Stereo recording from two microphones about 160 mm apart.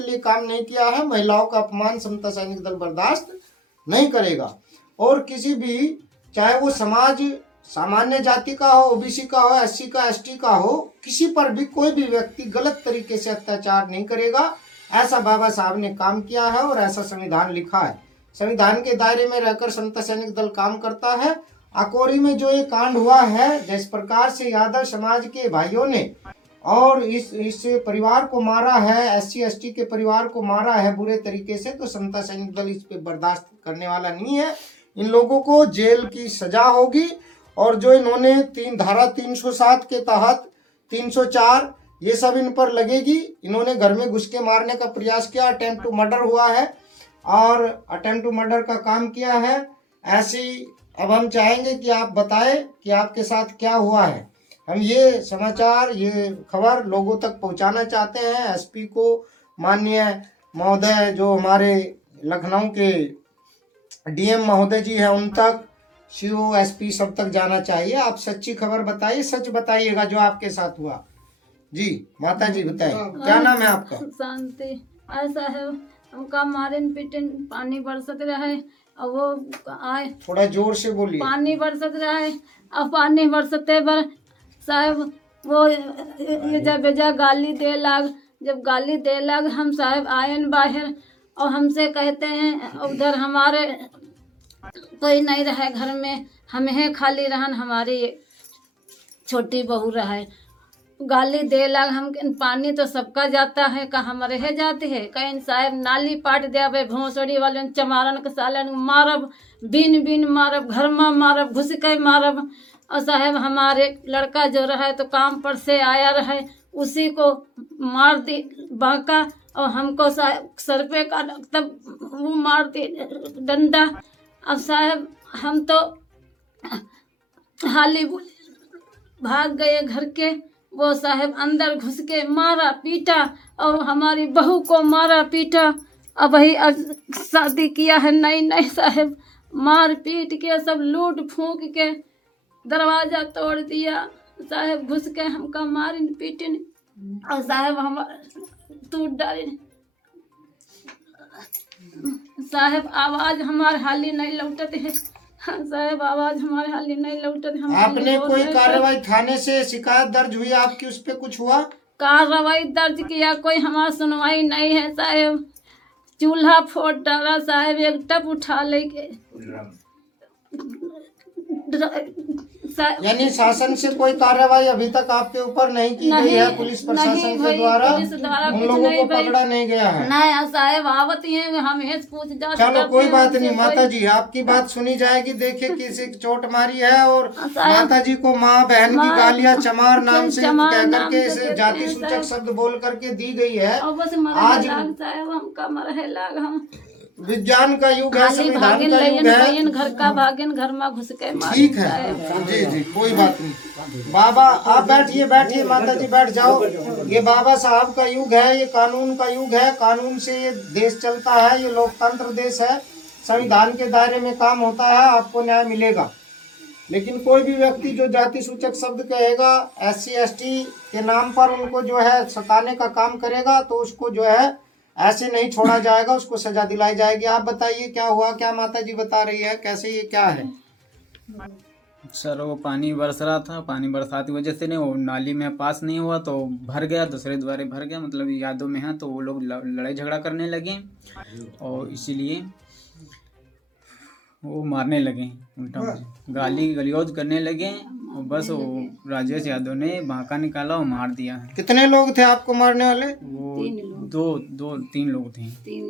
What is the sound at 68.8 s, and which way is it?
Speech, 90° left.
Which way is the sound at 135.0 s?
30° left (ahead or behind).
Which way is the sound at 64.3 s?
15° left (ahead or behind).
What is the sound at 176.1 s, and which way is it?
Speech, 25° right (ahead or behind).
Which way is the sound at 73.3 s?
90° left.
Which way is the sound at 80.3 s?
55° left (ahead or behind).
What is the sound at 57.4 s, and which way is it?
Speech, 20° left (ahead or behind).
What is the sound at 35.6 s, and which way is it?
Speech, 10° left (ahead or behind).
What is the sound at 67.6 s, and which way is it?
Speech, 35° left (ahead or behind).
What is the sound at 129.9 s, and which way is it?
A woman's voice, 30° left (ahead or behind).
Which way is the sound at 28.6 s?
60° left (ahead or behind).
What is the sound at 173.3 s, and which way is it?
Speech, 40° left (ahead or behind).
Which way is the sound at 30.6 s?
55° left (ahead or behind).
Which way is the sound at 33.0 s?
55° left (ahead or behind).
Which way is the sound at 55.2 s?
40° left (ahead or behind).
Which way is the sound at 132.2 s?
Centre (ahead or behind).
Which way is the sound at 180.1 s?
5° right (ahead or behind).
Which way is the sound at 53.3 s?
90° left.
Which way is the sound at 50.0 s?
40° left (ahead or behind).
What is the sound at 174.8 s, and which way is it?
Speech, 25° left (ahead or behind).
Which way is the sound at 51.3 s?
90° left.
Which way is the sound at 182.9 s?
55° left (ahead or behind).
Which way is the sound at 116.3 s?
10° left (ahead or behind).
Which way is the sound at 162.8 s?
Centre (ahead or behind).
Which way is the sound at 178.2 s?
10° right (ahead or behind).